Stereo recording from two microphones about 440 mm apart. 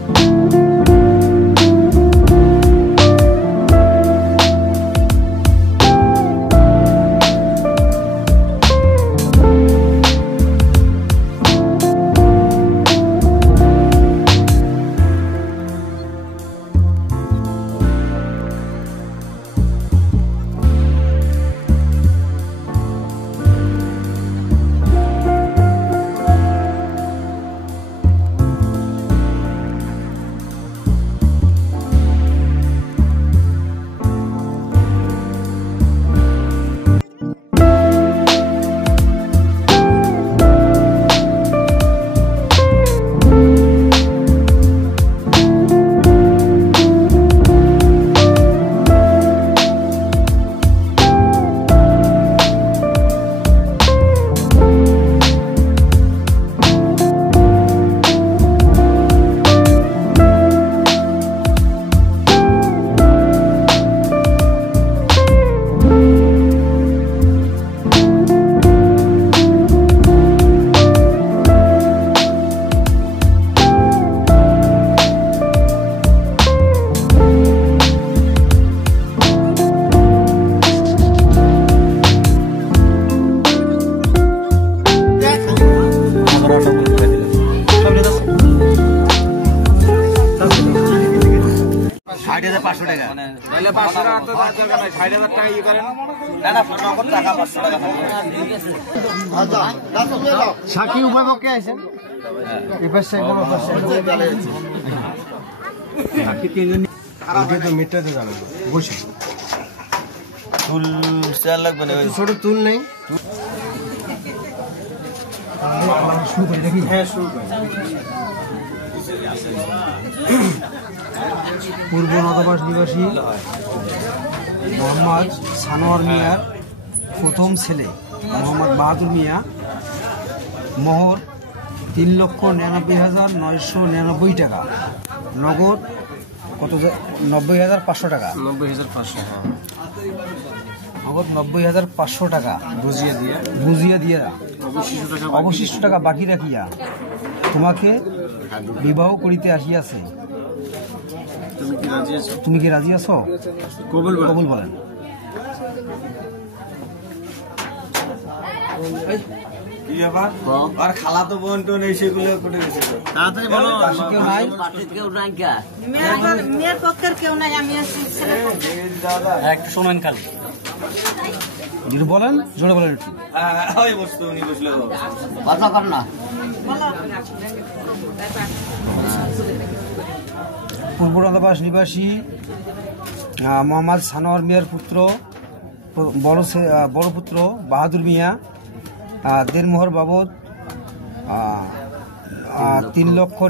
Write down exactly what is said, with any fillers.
পাঁচশো টাকা তাহলে পাঁচশো টাকা তো ষাট হাজার টাকা ই করেন না না টাকা পাঁচশো টাকা সাকি উভয় পক্ষে আছেন এপাশে কোনো পাশে সাকি তিনজন আগে তো মিটাতে যাবে বসে তুল চার লাগবে না ছোট তুল নেই শুরু করে দেখি হ্যাঁ শুরু করে পূর্ব নদবাস নিবাসী মোহাম্মদ সানোয়ার মিয়ার প্রথম ছেলে মোহাম্মদ বাহাদুর মিয়া মোহর তিন লক্ষ নিরানব্বই হাজার নয়শো নিরানব্বই টাকা নগদ কত নব্বই হাজার পাঁচশো টাকা নব্বই হাজার পাঁচশো নগদ নব্বই হাজার পাঁচশো টাকা বুঝিয়ে দিয়ে বুঝিয়ে দিয়ে অবশিষ্ট টাকা বাকি রাখিয়া তোমাকে বিবাহ করিতে আসিয়াছে তুমি কি রাজি আছো কবুল কবুল বলেন কি ব্যাপার আর খালা তো বোন তো নেই সেগুলো কোটে গেছে তাড়াতাড়ি বলো কেউ নাই কেউ নাই কা মেয়ের পক্ষের কেউ নাই আমি আছি দাদা একটু শুনেন খালি একটু বলেন জোরে বলেন একটু ওই বসতো উনি বসলো কথা কর না বলো পূর্ব নদবাস নিবাসী মোহাম্মদ সানোয়ার মিয়ার পুত্র বড় বড় পুত্র বাহাদুর মিয়া দেড়মোহর বাবদ তিন লক্ষ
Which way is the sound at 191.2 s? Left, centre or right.
Right.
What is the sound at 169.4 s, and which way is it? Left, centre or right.
Speech, right.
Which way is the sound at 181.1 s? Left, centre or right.
Right.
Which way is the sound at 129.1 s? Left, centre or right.
Right.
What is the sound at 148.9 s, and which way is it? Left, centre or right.
A man's voice, right.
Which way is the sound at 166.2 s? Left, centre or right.
Right.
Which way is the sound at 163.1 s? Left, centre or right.
Right.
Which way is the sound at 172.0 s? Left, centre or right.
Right.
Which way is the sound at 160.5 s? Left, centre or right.
Right.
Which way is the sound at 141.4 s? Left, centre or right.
Right.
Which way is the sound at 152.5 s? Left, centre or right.
Right.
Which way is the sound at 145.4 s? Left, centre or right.
Right.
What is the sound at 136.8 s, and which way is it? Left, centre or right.
Speech, right.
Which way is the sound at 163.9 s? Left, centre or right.
Right.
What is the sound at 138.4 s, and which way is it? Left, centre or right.
A man's voice, right.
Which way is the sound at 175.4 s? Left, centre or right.
Right.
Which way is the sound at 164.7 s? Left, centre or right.
Right.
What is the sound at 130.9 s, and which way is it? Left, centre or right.
A man's voice, right.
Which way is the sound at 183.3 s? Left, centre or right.
Right.